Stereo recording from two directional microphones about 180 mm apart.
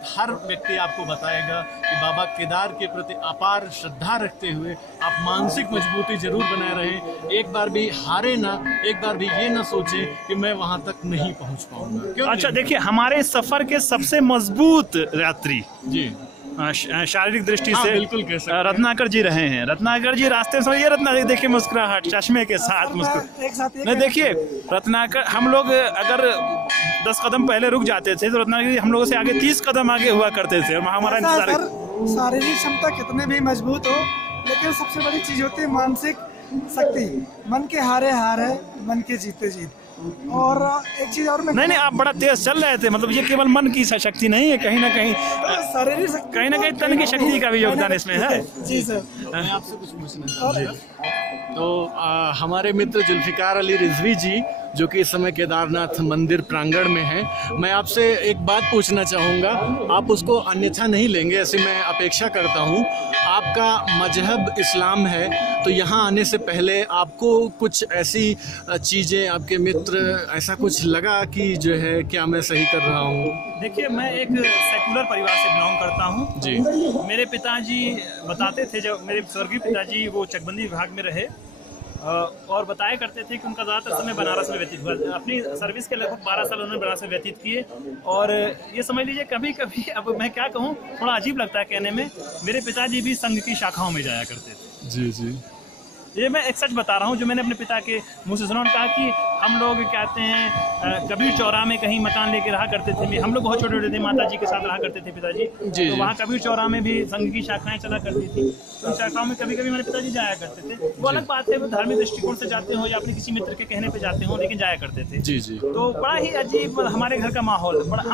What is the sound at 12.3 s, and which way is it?
Speech, 10° right (ahead or behind).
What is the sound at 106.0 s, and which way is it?
A man's voice, 10° left (ahead or behind).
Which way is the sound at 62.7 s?
40° right (ahead or behind).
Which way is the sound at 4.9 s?
10° left (ahead or behind).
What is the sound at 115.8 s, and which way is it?
A man's voice, 15° left (ahead or behind).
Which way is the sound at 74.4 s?
45° right (ahead or behind).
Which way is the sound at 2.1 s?
10° left (ahead or behind).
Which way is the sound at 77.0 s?
10° left (ahead or behind).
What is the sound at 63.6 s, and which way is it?
Speech, 25° right (ahead or behind).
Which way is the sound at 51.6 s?
35° right (ahead or behind).